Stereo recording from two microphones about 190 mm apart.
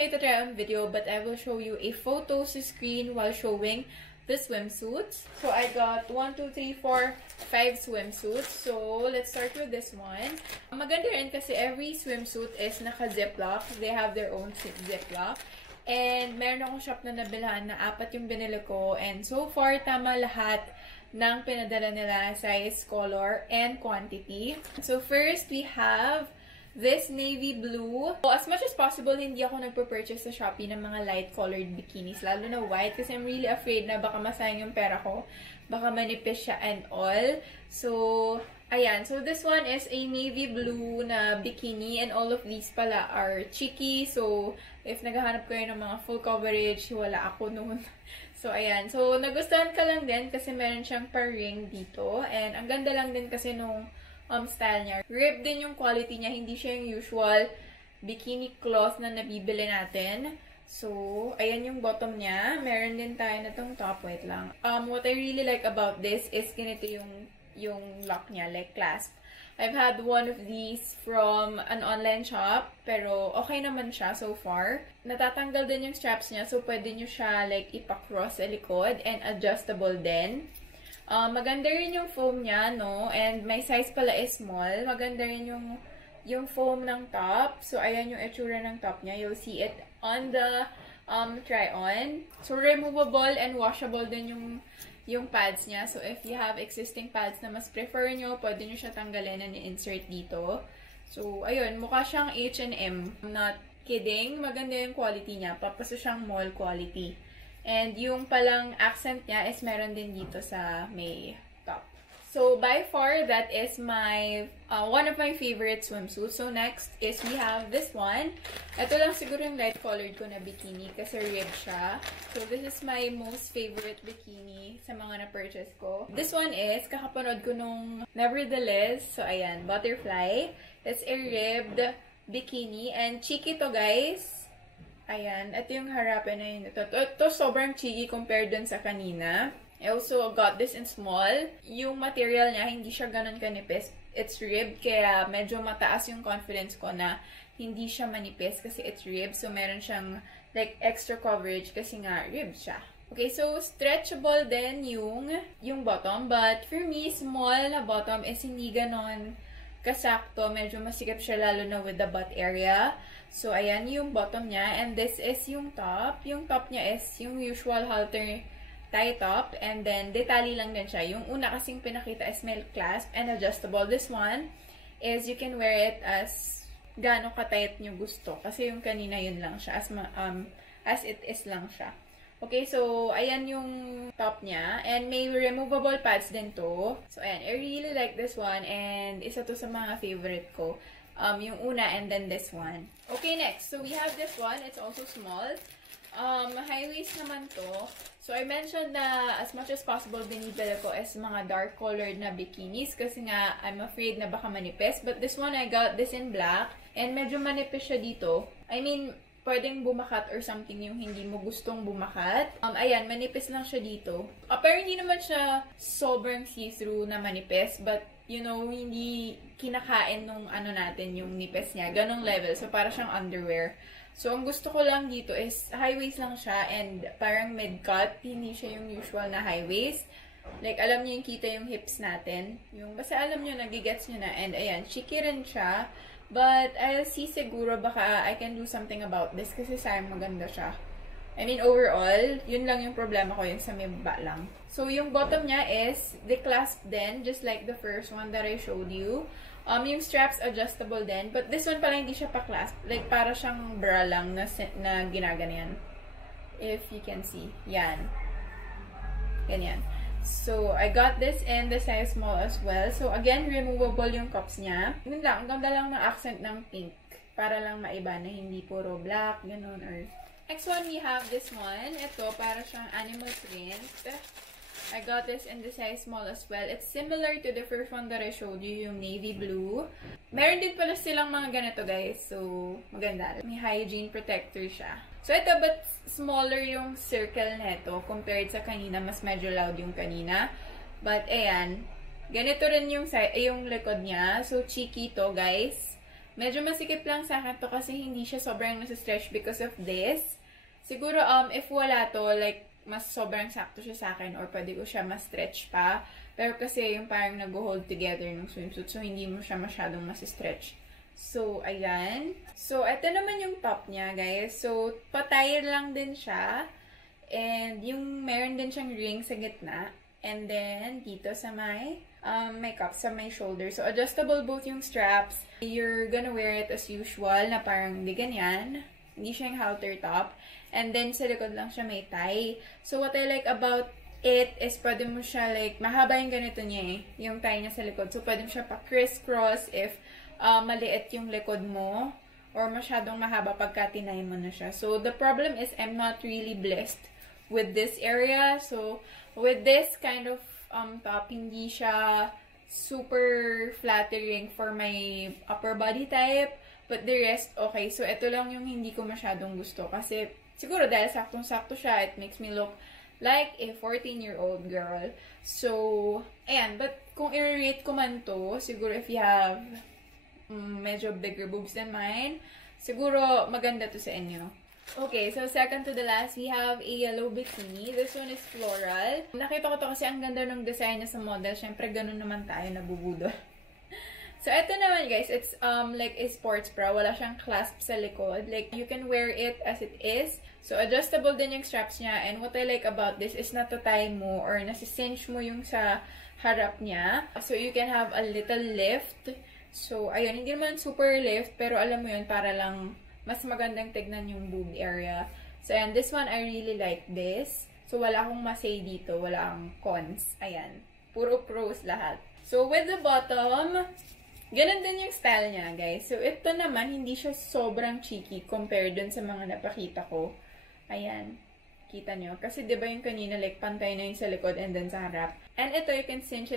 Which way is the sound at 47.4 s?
30° right (ahead or behind).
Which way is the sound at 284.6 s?
25° right (ahead or behind).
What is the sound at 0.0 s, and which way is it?
Speech, 30° right (ahead or behind).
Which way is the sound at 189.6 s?
30° right (ahead or behind).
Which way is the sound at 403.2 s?
30° right (ahead or behind).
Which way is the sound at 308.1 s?
30° right (ahead or behind).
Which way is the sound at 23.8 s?
30° right (ahead or behind).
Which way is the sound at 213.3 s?
25° right (ahead or behind).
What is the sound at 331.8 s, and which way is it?
Speech, 30° right (ahead or behind).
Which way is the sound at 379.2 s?
30° right (ahead or behind).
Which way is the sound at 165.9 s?
30° right (ahead or behind).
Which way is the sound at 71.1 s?
30° right (ahead or behind).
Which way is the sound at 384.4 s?
25° right (ahead or behind).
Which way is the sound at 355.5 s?
30° right (ahead or behind).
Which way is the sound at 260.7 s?
30° right (ahead or behind).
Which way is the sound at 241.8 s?
25° right (ahead or behind).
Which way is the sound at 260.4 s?
30° right (ahead or behind).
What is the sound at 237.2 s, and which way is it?
A woman's voice, 30° right (ahead or behind).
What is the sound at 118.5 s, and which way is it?
A woman's voice, 25° right (ahead or behind).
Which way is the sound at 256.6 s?
30° right (ahead or behind).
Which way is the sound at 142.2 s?
30° right (ahead or behind).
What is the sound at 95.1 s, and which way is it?
A woman's voice, 25° right (ahead or behind).